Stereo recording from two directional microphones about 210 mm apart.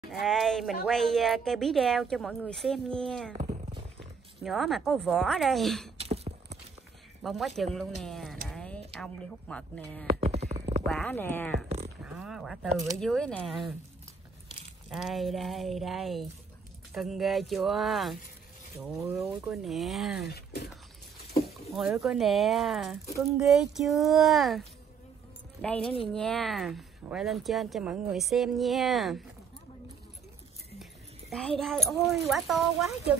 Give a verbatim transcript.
Đây mình quay cây bí đao cho mọi người xem nha. Nhỏ mà có vỏ đây. Bông quá chừng luôn nè. Đấy, ong đi hút mật nè. Quả nè. Đó, quả từ ở dưới nè. Đây, đây, đây. Cưng ghê chưa? Trời ơi, coi nè. Trời ơi, coi nè. Cưng ghê chưa? Đây nữa nè nha. Quay lên trên cho mọi người xem nha. Đây, đây. Ôi, quả to quá chừng.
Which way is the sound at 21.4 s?
Centre (ahead or behind).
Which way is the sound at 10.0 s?
30° right (ahead or behind).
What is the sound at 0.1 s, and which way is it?
Speech, centre (ahead or behind).